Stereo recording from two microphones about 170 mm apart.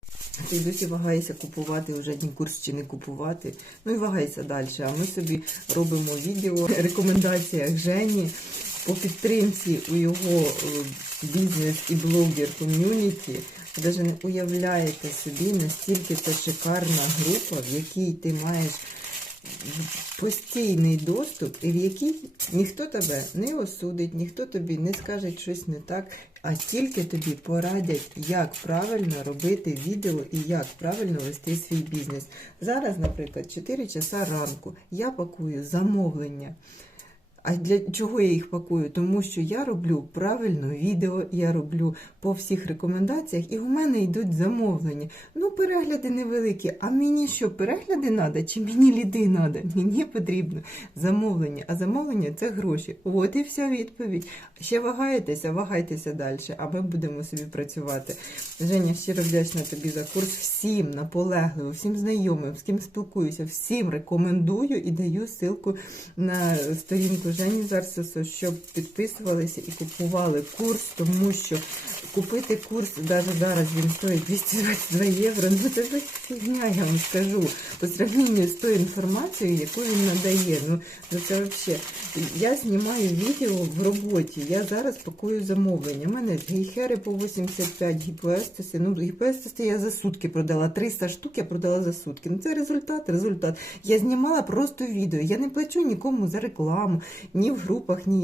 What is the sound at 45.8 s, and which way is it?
Speech, 15° left (ahead or behind).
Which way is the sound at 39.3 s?
15° left (ahead or behind).